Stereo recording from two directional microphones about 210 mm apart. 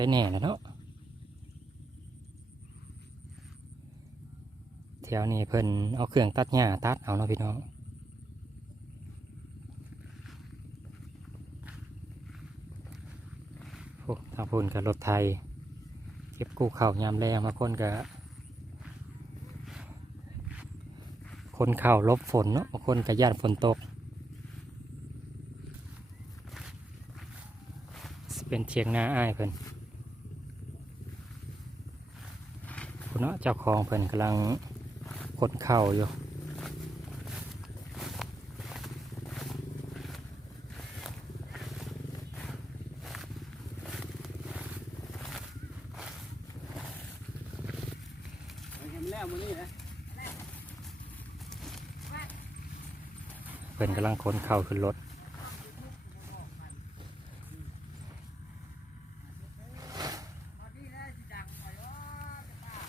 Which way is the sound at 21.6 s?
10° right (ahead or behind).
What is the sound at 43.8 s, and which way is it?
Vehicle, centre (ahead or behind).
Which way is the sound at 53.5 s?
10° right (ahead or behind).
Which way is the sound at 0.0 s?
20° right (ahead or behind).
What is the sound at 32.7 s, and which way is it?
Wild animals, 5° left (ahead or behind).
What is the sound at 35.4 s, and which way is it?
Speech, 15° right (ahead or behind).